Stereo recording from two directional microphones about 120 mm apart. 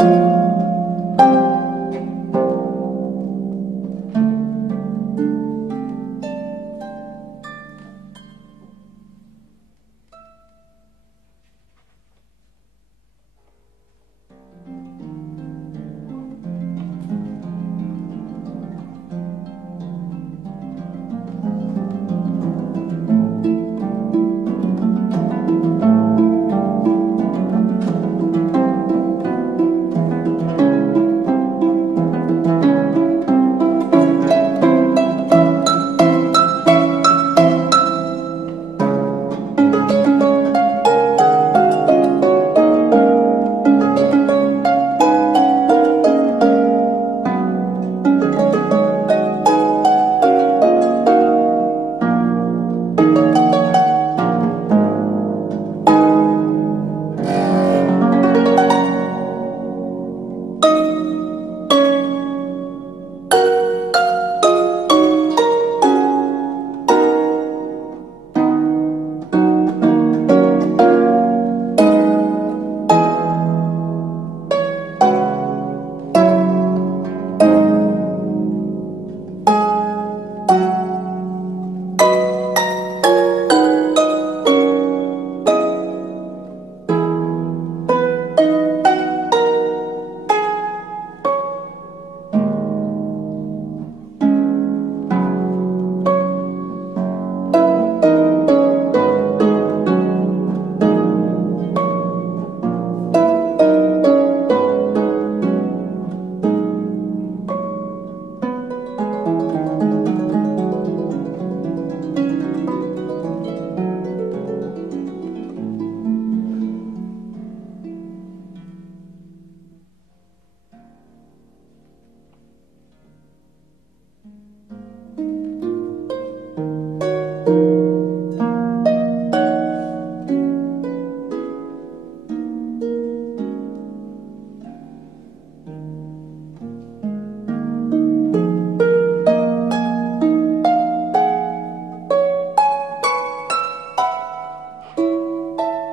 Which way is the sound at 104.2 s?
30° right (ahead or behind).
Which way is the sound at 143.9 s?
30° right (ahead or behind).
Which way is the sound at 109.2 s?
30° right (ahead or behind).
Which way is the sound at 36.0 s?
30° right (ahead or behind).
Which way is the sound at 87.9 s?
35° right (ahead or behind).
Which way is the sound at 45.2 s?
30° right (ahead or behind).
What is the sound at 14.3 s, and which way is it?
Music, 20° right (ahead or behind).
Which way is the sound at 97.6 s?
35° right (ahead or behind).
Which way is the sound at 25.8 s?
20° right (ahead or behind).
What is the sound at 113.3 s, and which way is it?
Harp, 35° right (ahead or behind).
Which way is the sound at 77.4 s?
30° right (ahead or behind).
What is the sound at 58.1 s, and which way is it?
Harp, 35° right (ahead or behind).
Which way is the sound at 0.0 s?
25° right (ahead or behind).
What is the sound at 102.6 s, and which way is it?
Harp, 30° right (ahead or behind).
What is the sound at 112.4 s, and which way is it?
Music, 10° right (ahead or behind).